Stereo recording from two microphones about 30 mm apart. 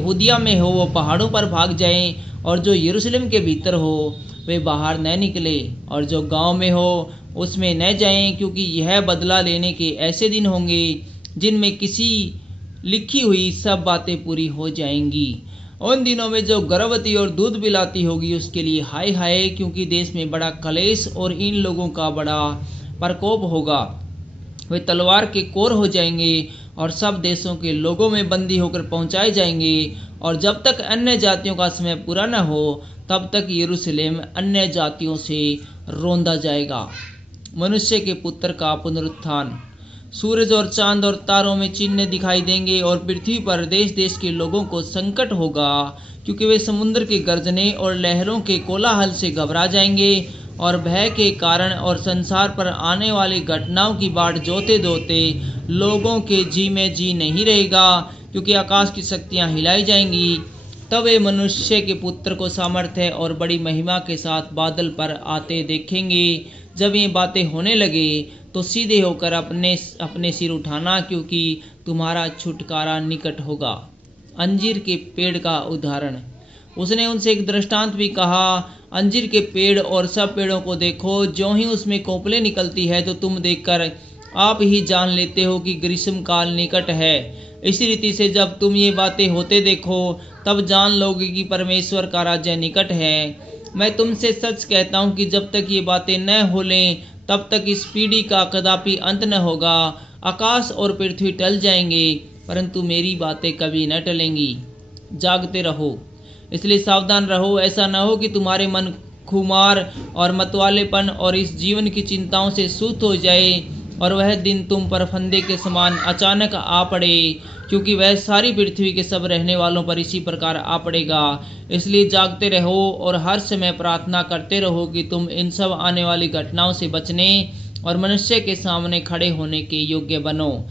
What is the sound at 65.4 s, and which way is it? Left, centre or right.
A man's voice, left.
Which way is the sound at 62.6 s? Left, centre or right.
Left.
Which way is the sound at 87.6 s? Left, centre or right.
Left.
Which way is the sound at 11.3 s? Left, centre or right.
Left.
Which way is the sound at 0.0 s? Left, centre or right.
Left.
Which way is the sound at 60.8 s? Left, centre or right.
Left.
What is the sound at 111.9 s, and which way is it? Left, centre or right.
A man's voice, left.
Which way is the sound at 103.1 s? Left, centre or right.
Centre.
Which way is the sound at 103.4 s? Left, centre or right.
Left.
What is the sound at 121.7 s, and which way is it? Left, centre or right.
A man's voice, left.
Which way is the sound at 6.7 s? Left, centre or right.
Left.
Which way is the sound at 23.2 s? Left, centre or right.
Left.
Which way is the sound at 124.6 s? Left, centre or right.
Centre.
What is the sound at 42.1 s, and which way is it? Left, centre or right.
A man's voice, left.